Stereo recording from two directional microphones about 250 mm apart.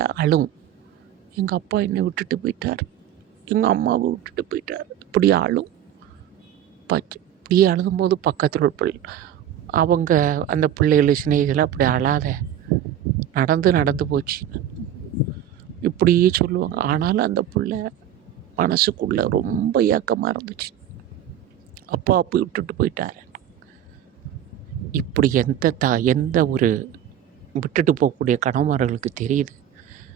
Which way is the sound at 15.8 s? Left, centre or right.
Right.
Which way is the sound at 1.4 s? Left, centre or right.
Right.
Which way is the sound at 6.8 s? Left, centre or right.
Right.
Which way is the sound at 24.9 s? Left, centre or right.
Right.